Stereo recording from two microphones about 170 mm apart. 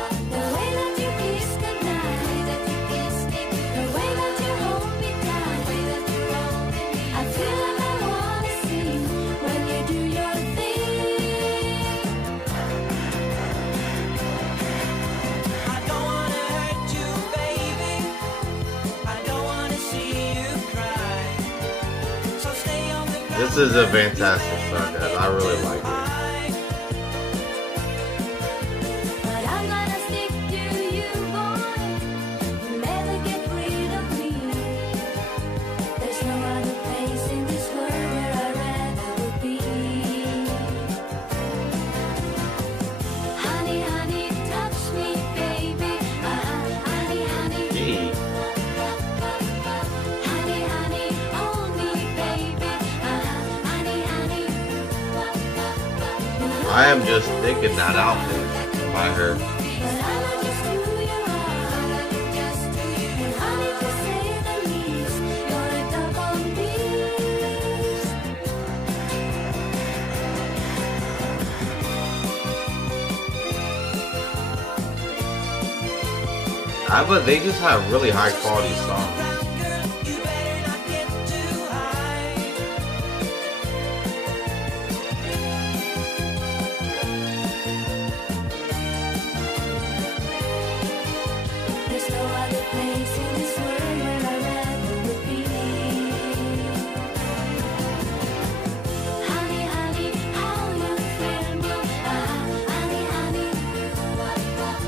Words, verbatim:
This is a fantastic song, guys. I really like it. I am just thinking that outfit by her. I but they just have really high quality songs.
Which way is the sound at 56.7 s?
Centre (ahead or behind).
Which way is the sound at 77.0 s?
10° right (ahead or behind).